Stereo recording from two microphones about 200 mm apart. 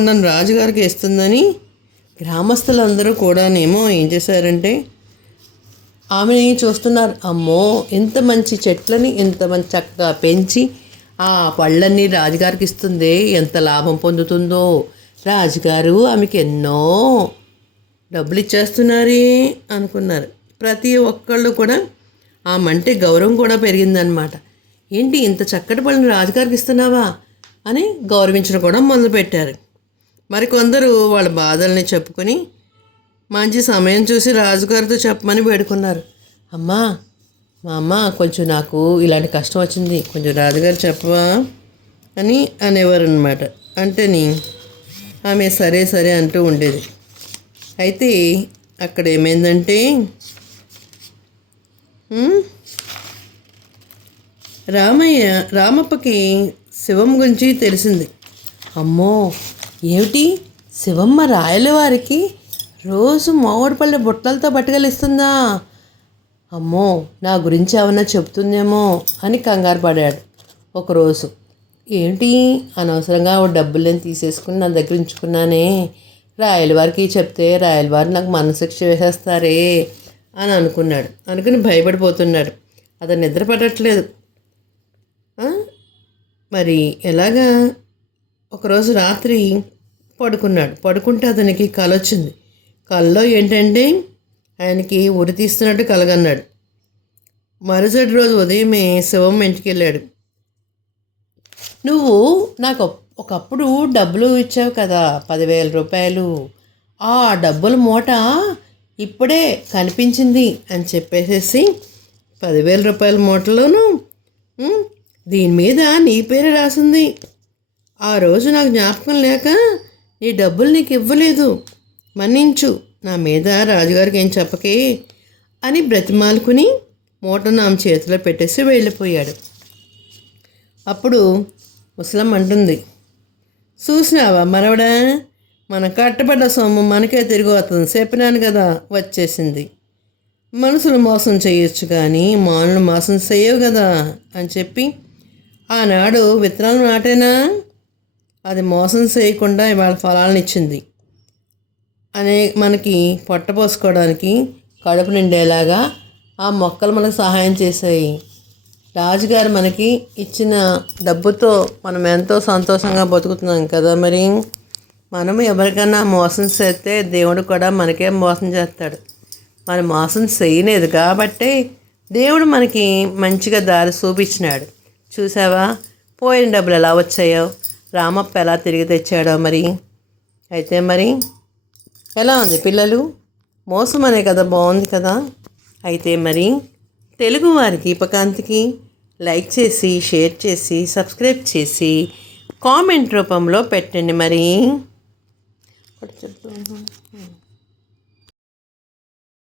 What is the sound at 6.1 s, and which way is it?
Speech, 30° left (ahead or behind).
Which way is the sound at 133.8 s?
55° left (ahead or behind).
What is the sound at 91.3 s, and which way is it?
A woman's voice, 45° left (ahead or behind).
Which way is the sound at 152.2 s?
60° left (ahead or behind).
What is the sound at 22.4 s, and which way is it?
Speech, 60° left (ahead or behind).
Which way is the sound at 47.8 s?
55° left (ahead or behind).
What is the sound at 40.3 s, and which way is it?
Speech, 50° left (ahead or behind).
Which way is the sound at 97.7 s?
55° left (ahead or behind).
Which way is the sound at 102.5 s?
25° left (ahead or behind).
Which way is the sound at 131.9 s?
40° left (ahead or behind).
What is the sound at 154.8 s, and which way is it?
Speech, 30° left (ahead or behind).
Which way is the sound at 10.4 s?
40° left (ahead or behind).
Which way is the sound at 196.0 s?
20° left (ahead or behind).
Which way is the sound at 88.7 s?
45° left (ahead or behind).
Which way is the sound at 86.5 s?
45° left (ahead or behind).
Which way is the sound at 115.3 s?
50° left (ahead or behind).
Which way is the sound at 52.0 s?
50° left (ahead or behind).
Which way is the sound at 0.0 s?
55° left (ahead or behind).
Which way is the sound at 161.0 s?
15° left (ahead or behind).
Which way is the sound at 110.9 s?
45° left (ahead or behind).